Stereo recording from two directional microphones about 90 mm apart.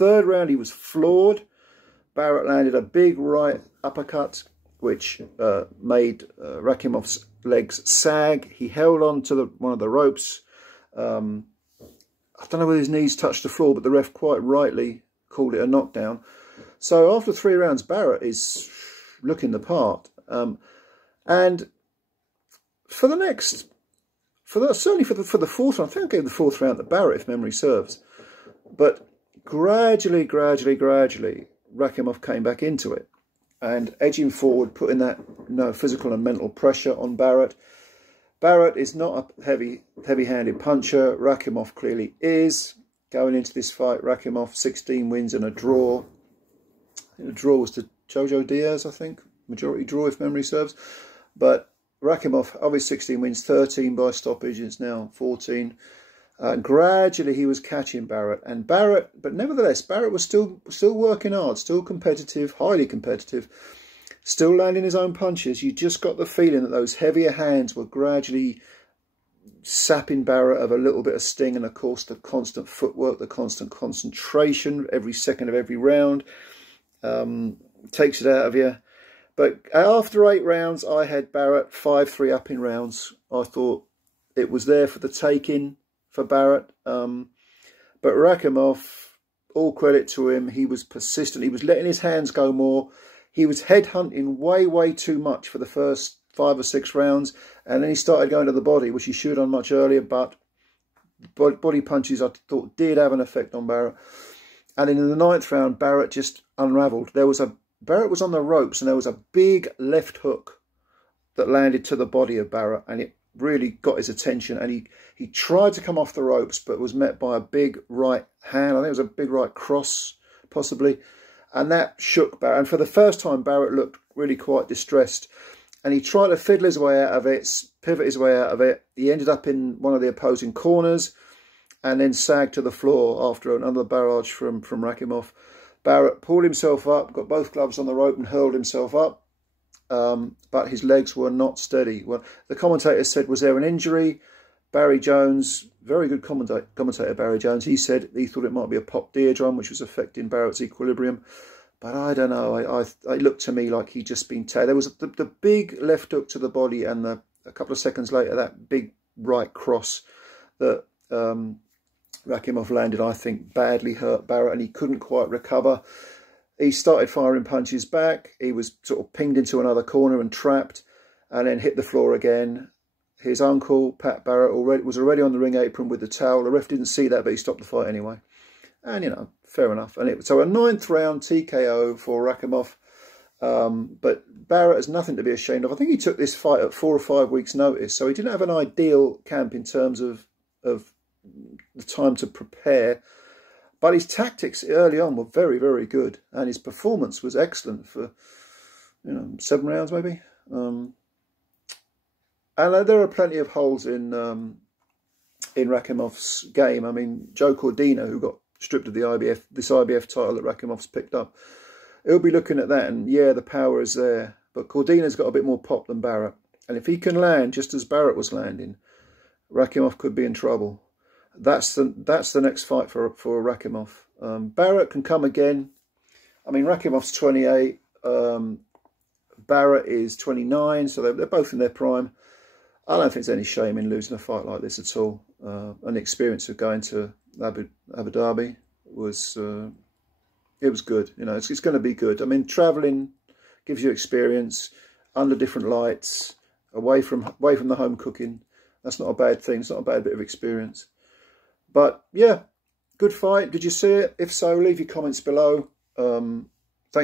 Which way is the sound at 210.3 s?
35° right (ahead or behind).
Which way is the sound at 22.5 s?
30° right (ahead or behind).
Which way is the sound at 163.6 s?
35° right (ahead or behind).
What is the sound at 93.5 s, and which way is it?
Speech, 30° right (ahead or behind).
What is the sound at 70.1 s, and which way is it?
Speech, 30° right (ahead or behind).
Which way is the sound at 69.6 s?
30° right (ahead or behind).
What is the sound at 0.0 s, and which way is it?
Speech, 25° right (ahead or behind).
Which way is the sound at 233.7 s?
30° right (ahead or behind).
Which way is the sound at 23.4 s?
30° right (ahead or behind).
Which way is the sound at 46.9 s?
30° right (ahead or behind).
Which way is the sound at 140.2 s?
35° right (ahead or behind).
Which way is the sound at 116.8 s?
30° right (ahead or behind).